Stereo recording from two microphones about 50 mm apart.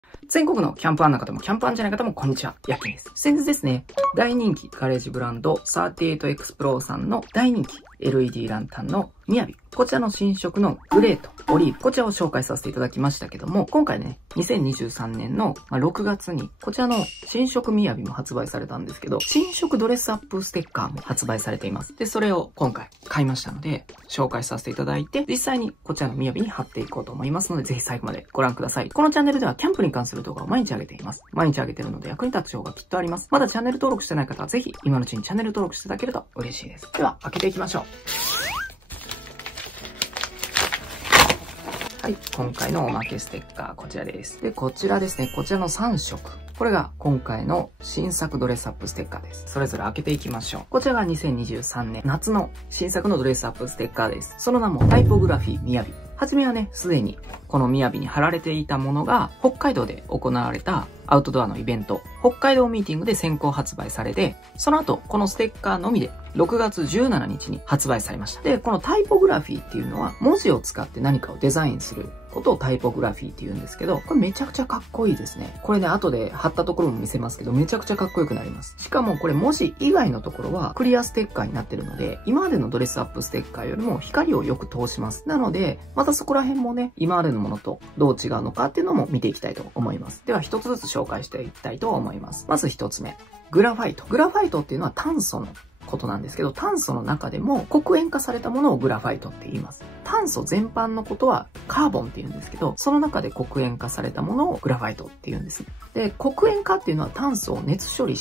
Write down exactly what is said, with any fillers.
全国のキャンプファンの方も、キャンプファンじゃない方も、こんにちは。やっきんです。先日ですね、大人気ガレージブランド サーティエイトエクスプロさんの大人気 エルイーディー ランタンのみやび。こちらの新色のグレーとオリーブ。こちらを紹介させていただきましたけども、今回ね、にせんにじゅうさんねんのろくがつに、こちらの新色みやびも発売されたんですけど、新色ドレスアップステッカーも発売されています。で、それを今回買いましたので、紹介させていただいて、実際にこちらのみやびに貼っていこうと思いますので、ぜひ最後までご覧ください。このチャンネルではキャンプに関する動画を毎日上げています。毎日上げてるので役に立つ情報がきっとあります。まだチャンネル登録してない方はぜひ今のうちにチャンネル登録していただけると嬉しいです。では、開けていきましょう。はい、今回のおまけステッカー、こちらです。で、こちらですね、こちらのさんしょく。これが今回の新作ドレスアップステッカーです。それぞれ開けていきましょう。こちらがにせんにじゅうさんねん夏の新作のドレスアップステッカーです。その名もタイポグラフィーみやび。はじめはね、すでにこのみやびに貼られていたものが北海道で行われたアウトドアのイベント、北海道ミーティングで先行発売されて、その後このステッカーのみでろくがつじゅうしちにちに発売されました。で、このタイポグラフィーっていうのは文字を使って何かをデザインすることをタイポグラフィーって言うんですけど、これめちゃくちゃかっこいいですね。これね、後で貼ったところも見せますけど、めちゃくちゃかっこよくなります。しかもこれ文字以外のところはクリアステッカーになってるので、今までのドレスアップステッカーよりも光をよく通します。なので、またそこら辺もね、今までのものとどう違うのかっていうのも見ていきたいと思います。では一つずつ紹介していきたいと思います。まず一つ目。グラファイト。グラファイトっていうのは炭素のことなんですけど、炭素の中でも黒鉛化されたものをグラファイトって言います。炭素全般のことはカーボンって言うんですけど、その中で黒鉛化されたものをグラファイトって言うんですね。で、黒鉛化っていうのは炭素を熱処理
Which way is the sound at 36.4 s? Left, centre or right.
Right.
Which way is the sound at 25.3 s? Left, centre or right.
Right.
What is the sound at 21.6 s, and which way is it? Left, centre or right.
Speech, right.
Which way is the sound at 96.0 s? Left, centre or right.
Right.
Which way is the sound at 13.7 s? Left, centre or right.
Right.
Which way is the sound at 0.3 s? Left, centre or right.
Right.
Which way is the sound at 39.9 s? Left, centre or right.
Left.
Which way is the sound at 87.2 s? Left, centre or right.
Right.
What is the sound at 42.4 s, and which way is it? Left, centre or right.
Speech, centre.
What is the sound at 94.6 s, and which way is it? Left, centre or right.
Speech, right.